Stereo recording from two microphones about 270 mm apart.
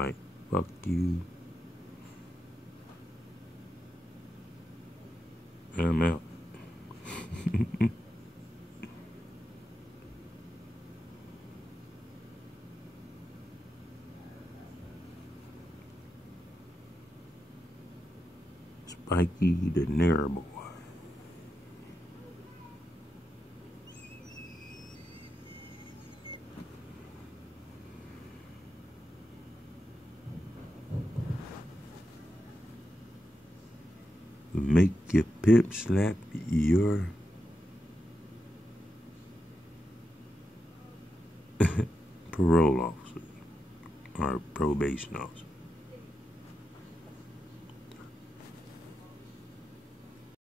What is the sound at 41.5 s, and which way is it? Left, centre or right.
Throat clearing, centre.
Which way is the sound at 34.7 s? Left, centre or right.
Centre.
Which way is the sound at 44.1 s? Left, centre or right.
Centre.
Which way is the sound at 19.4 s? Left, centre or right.
Left.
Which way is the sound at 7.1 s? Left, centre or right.
Centre.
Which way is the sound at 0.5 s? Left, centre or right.
Centre.